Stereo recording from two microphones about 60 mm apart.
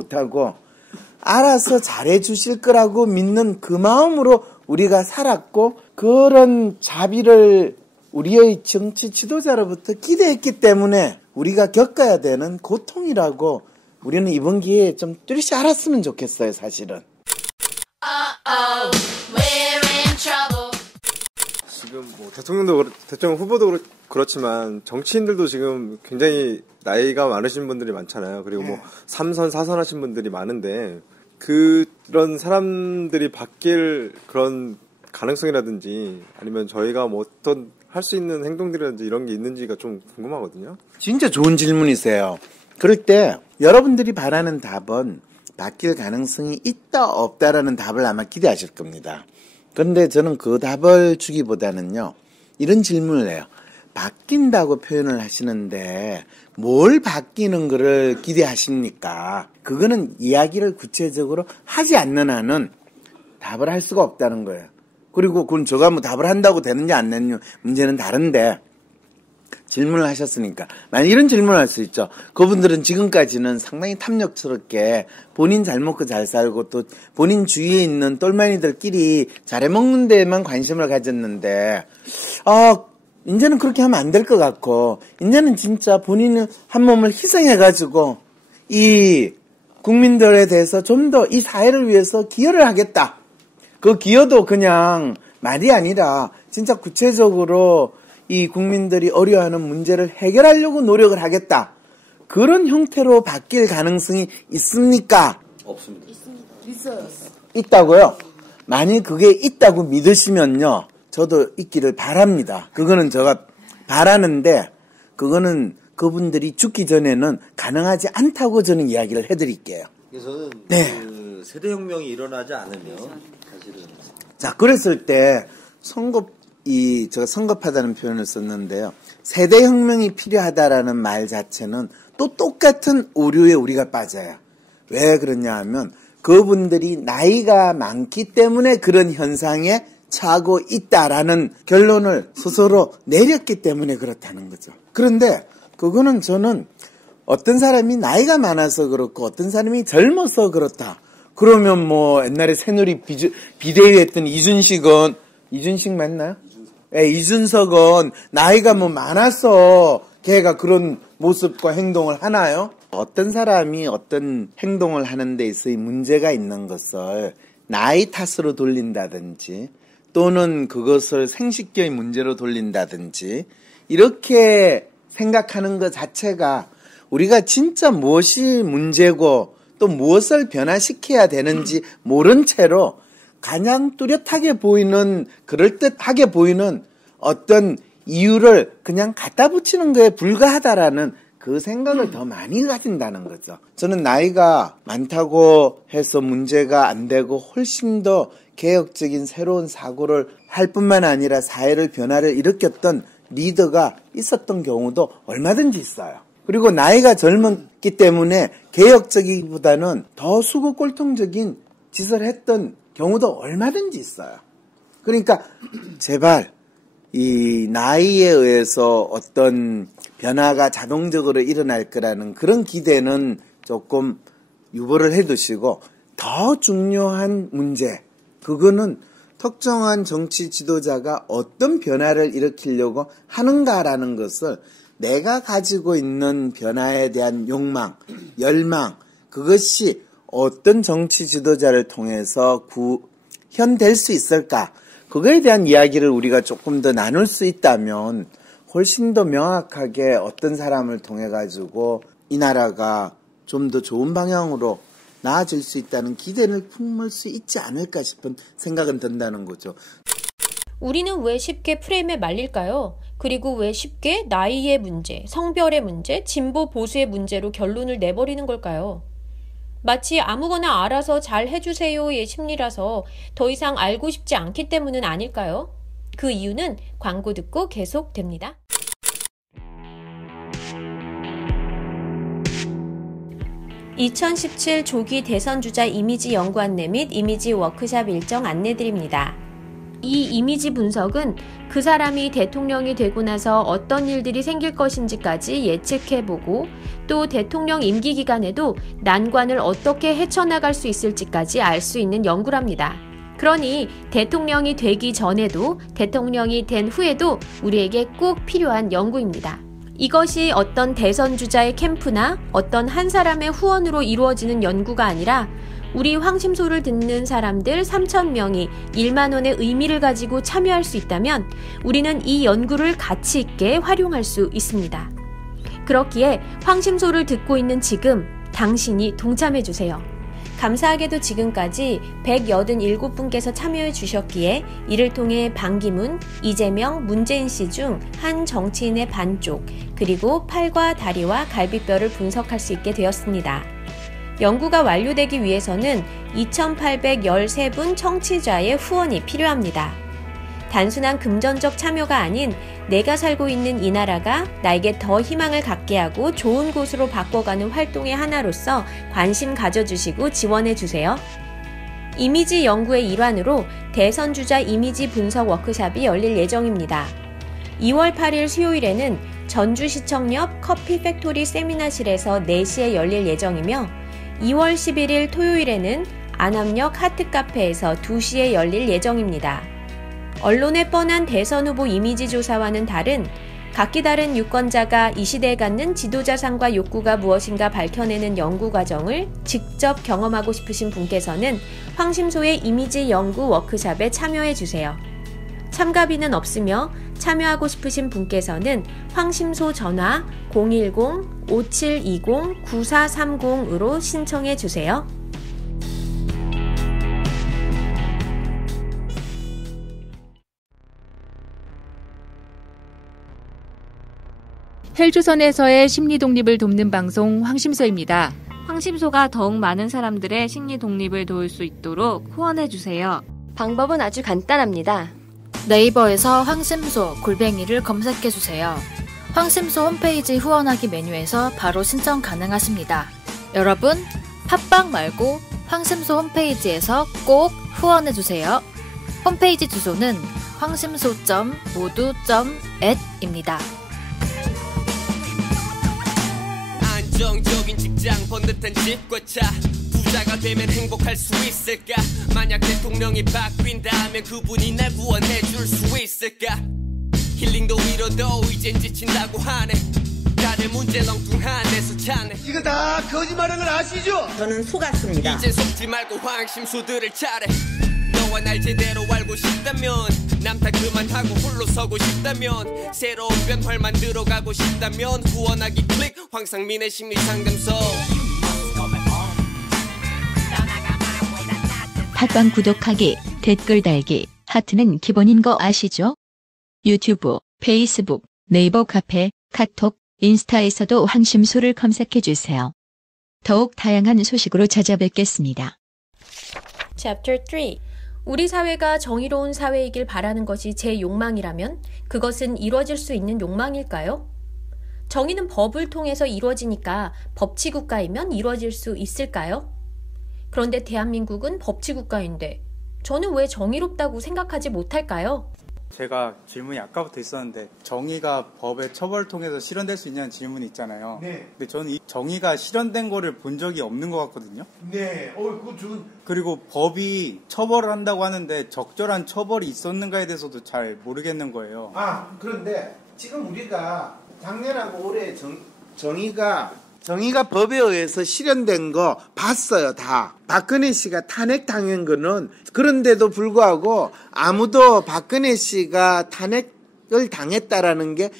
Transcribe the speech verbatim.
못하고 알아서 잘해주실 거라고 믿는 그 마음으로 우리가 살았고 그런 자비를 우리의 정치 지도자로부터 기대했기 때문에 우리가 겪어야 되는 고통이라고 우리는 이번 기회에 좀 뚜렷이 알았으면 좋겠어요, 사실은. Uh-oh, we're in trouble. 지금 뭐 대통령도 대통령 후보도 그렇지만 정치인들도 지금 굉장히 나이가 많으신 분들이 많잖아요. 그리고 뭐 삼선, 사선 하신 분들이 많은데 그런 사람들이 바뀔 그런 가능성이라든지 아니면 저희가 뭐 어떤 할 수 있는 행동들이라든지 이런 게 있는지가 좀 궁금하거든요. 진짜 좋은 질문이세요. 그럴 때 여러분들이 바라는 답은 바뀔 가능성이 있다 없다라는 답을 아마 기대하실 겁니다. 그런데 저는 그 답을 주기보다는요, 이런 질문을 해요. 바뀐다고 표현을 하시는데 뭘 바뀌는 거를 기대하십니까? 그거는 이야기를 구체적으로 하지 않는 한은 답을 할 수가 없다는 거예요. 그리고 그건 제가 뭐 답을 한다고 되는지 안 되는지 문제는 다른데 질문을 하셨으니까 만약 이런 질문을 할 수 있죠. 그분들은 지금까지는 상당히 탐욕스럽게 본인 잘 먹고 잘 살고 또 본인 주위에 있는 똘마니들끼리 잘해먹는 데에만 관심을 가졌는데 아 이제는 그렇게 하면 안 될 것 같고 이제는 진짜 본인은 한 몸을 희생해가지고 이 국민들에 대해서 좀 더 이 사회를 위해서 기여를 하겠다. 그 기여도 그냥 말이 아니라 진짜 구체적으로 이 국민들이 어려워하는 문제를 해결하려고 노력을 하겠다. 그런 형태로 바뀔 가능성이 있습니까? 없습니다. 있습니다. 있어요. 있다고요? 만약 그게 있다고 믿으시면요. 저도 있기를 바랍니다. 그거는 제가 바라는데 그거는 그분들이 죽기 전에는 가능하지 않다고 저는 이야기를 해드릴게요. 그래서 네. 그 세대혁명이 일어나지 않으면 사실은 자 그랬을 때 선거 이 제가 성급하다는 표현을 썼는데요. 세대혁명이 필요하다라는 말 자체는 또 똑같은 오류에 우리가 빠져요. 왜 그러냐 하면 그분들이 나이가 많기 때문에 그런 현상에 처하고 있다라는 결론을 스스로 내렸기 때문에 그렇다는 거죠. 그런데 그거는 저는 어떤 사람이 나이가 많아서 그렇고 어떤 사람이 젊어서 그렇다. 그러면 뭐 옛날에 새누리 비주, 비대위했던 이준식은 이준식 맞나요? 예, 이준석은 나이가 뭐 많아서 걔가 그런 모습과 행동을 하나요? 어떤 사람이 어떤 행동을 하는 데 있어서 문제가 있는 것을 나이 탓으로 돌린다든지 또는 그것을 생식기의 문제로 돌린다든지 이렇게 생각하는 것 자체가 우리가 진짜 무엇이 문제고 또 무엇을 변화시켜야 되는지 모른 채로 가장 뚜렷하게 보이는 그럴듯하게 보이는 어떤 이유를 그냥 갖다 붙이는 거에 불과하다라는 그 생각을 더 많이 가진다는 거죠. 저는 나이가 많다고 해서 문제가 안 되고 훨씬 더 개혁적인 새로운 사고를 할 뿐만 아니라 사회를 변화를 일으켰던 리더가 있었던 경우도 얼마든지 있어요. 그리고 나이가 젊었기 때문에 개혁적이기보다는 더 수고골통적인 짓을 했던 경우도 얼마든지 있어요. 그러니까 제발 이 나이에 의해서 어떤 변화가 자동적으로 일어날 거라는 그런 기대는 조금 유보를 해두시고 더 중요한 문제 그거는 특정한 정치 지도자가 어떤 변화를 일으키려고 하는가라는 것을 내가 가지고 있는 변화에 대한 욕망, 열망 그것이 어떤 정치 지도자를 통해서 구현될 수 있을까? 그거에 대한 이야기를 우리가 조금 더 나눌 수 있다면 훨씬 더 명확하게 어떤 사람을 통해 가지고 이 나라가 좀 더 좋은 방향으로 나아질 수 있다는 기대를 품을 수 있지 않을까 싶은 생각은 든다는 거죠. 우리는 왜 쉽게 프레임에 말릴까요? 그리고 왜 쉽게 나이의 문제, 성별의 문제, 진보 보수의 문제로 결론을 내버리는 걸까요? 마치 아무거나 알아서 잘 해주세요의 심리라서 더 이상 알고 싶지 않기 때문은 아닐까요? 그 이유는 광고 듣고 계속됩니다. 이천십칠 조기 대선주자 이미지 연구 안내 및 이미지 워크샵 일정 안내드립니다. 이 이미지 분석은 그 사람이 대통령이 되고 나서 어떤 일들이 생길 것인지까지 예측해보고 또 대통령 임기 기간에도 난관을 어떻게 헤쳐나갈 수 있을지까지 알 수 있는 연구랍니다. 그러니 대통령이 되기 전에도 대통령이 된 후에도 우리에게 꼭 필요한 연구입니다. 이것이 어떤 대선주자의 캠프나 어떤 한 사람의 후원으로 이루어지는 연구가 아니라 우리 황심소를 듣는 사람들 삼천 명이 일만 원의 의미를 가지고 참여할 수 있다면 우리는 이 연구를 가치 있게 활용할 수 있습니다. 그렇기에 황심소를 듣고 있는 지금 당신이 동참해주세요. 감사하게도 지금까지 백팔십칠 분께서 참여해 주셨기에 이를 통해 반기문, 이재명, 문재인 씨 중 한 정치인의 반쪽, 그리고 팔과 다리와 갈비뼈를 분석할 수 있게 되었습니다. 연구가 완료되기 위해서는 이천팔백십삼 분 청취자의 후원이 필요합니다. 단순한 금전적 참여가 아닌 내가 살고 있는 이 나라가 나에게 더 희망을 갖게 하고 좋은 곳으로 바꿔가는 활동의 하나로서 관심 가져주시고 지원해주세요. 이미지 연구의 일환으로 대선주자 이미지 분석 워크샵이 열릴 예정입니다. 이월 팔일 수요일에는 전주시청 옆 커피팩토리 세미나실에서 네 시에 열릴 예정이며 이월 십일일 토요일에는 안암역 하트카페에서 두 시에 열릴 예정입니다. 언론의 뻔한 대선 후보 이미지 조사와는 다른 각기 다른 유권자가 이 시대에 갖는 지도자상과 욕구가 무엇인가 밝혀내는 연구 과정을 직접 경험하고 싶으신 분께서는 황심소의 이미지 연구 워크샵에 참여해주세요. 참가비는 없으며 참여하고 싶으신 분께서는 황심소 전화 공일공 오칠이공 구사삼공으로 신청해주세요. 헬조선에서의 심리 독립을 돕는 방송 황심소입니다. 황심소가 더욱 많은 사람들의 심리 독립을 도울 수 있도록 후원해주세요. 방법은 아주 간단합니다. 네이버에서 황심소 골뱅이를 검색해주세요. 황심소 홈페이지 후원하기 메뉴에서 바로 신청 가능하십니다. 여러분, 팟빵 말고 황심소 홈페이지에서 꼭 후원해주세요. 홈페이지 주소는 황심소 점 모두 점 앳입니다. 안정적인 직장, 번듯한 집과 차, 부자가 되면 행복할 수 있을까? 만약 대통령이 바뀐다면 그분이 날 구원해 줄 수 있을까? 힐링도 위로도 이젠 지친다고 하네. 다들 문제 렁뚱한데 수차네. 이거 다 거짓말하는 걸 아시죠? 저는 속았습니다. 이제 속지 말고 황심소들을 차례. 너와 날 제대로 알고 싶다면 남 탓 그만하고 홀로 서고 싶다면 새로운 변화를 만들어 가고 싶다면 후원하기 클릭 황상민의 심리상담소. 팟빵 구독하기, 댓글 달기, 하트는 기본인 거 아시죠? 유튜브, 페이스북, 네이버 카페, 카톡, 인스타에서도 황심소를 검색해주세요. 더욱 다양한 소식으로 찾아뵙겠습니다. Chapter three. 우리 사회가 정의로운 사회이길 바라는 것이 제 욕망이라면 그것은 이루어질 수 있는 욕망일까요? 정의는 법을 통해서 이루어지니까 법치국가이면 이루어질 수 있을까요? 그런데 대한민국은 법치국가인데 저는 왜 정의롭다고 생각하지 못할까요? 제가 질문이 아까부터 있었는데 정의가 법의 처벌을 통해서 실현될 수 있냐는 질문이 있잖아요. 네. 근데 저는 이 정의가 실현된 거를 본 적이 없는 것 같거든요. 네. 어, 그거 좀... 그리고 법이 처벌을 한다고 하는데 적절한 처벌이 있었는가에 대해서도 잘 모르겠는 거예요. 아, 그런데 지금 우리가 작년하고 올해 정, 정의가 정의가 법에 의해서 실현된 거 봤어요, 다. 박근혜 씨가 탄핵당한 거는 그런데도 불구하고 아무도 박근혜 씨가 탄핵을 당했다라는 게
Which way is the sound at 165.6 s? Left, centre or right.
Left.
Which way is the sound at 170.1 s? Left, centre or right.
Centre.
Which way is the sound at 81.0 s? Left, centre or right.
Centre.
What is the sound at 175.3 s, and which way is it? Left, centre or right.
Speech, centre.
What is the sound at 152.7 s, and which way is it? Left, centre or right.
A man's voice, centre.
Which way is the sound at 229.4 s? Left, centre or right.
Left.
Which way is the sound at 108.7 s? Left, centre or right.
Left.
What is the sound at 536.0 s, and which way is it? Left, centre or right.
Speech, centre.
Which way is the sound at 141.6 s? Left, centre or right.
Left.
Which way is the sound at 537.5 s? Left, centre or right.
Centre.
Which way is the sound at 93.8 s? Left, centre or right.
Centre.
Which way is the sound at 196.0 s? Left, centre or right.
Left.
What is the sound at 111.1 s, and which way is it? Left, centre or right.
Speech, left.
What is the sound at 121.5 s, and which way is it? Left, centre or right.
Speech, centre.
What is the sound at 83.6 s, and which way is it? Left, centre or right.
Speech, left.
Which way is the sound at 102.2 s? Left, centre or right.
Left.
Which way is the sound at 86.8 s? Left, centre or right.
Left.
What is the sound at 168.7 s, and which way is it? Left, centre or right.
Speech, left.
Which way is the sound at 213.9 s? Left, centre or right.
Left.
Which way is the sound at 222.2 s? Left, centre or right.
Left.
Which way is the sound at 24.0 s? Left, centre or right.
Right.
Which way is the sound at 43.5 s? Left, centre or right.
Left.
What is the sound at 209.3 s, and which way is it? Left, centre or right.
Speech, left.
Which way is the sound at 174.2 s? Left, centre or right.
Left.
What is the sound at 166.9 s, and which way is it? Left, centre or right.
Speech, left.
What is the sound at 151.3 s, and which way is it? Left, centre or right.
Speech, left.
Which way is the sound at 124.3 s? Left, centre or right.
Left.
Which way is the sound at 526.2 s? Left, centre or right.
Left.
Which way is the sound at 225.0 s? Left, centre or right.
Left.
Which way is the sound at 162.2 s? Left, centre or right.
Left.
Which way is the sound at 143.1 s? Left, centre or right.
Left.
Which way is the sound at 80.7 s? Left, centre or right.
Left.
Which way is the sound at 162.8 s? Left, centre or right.
Left.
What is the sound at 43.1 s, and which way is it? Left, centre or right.
Speech, left.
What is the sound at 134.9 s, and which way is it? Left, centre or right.
A man's voice, left.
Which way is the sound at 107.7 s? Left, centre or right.
Left.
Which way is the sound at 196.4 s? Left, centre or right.
Centre.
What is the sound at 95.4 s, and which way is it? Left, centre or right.
Speech, left.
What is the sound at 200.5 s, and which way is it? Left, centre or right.
A man's voice, left.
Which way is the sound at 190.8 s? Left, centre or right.
Left.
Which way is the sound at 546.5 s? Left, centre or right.
Left.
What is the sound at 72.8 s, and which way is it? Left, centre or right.
Speech, left.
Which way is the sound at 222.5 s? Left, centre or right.
Left.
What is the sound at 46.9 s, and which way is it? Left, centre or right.
Speech, left.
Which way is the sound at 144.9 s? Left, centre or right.
Left.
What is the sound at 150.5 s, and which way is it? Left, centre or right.
Speech, left.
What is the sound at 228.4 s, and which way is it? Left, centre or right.
Speech, left.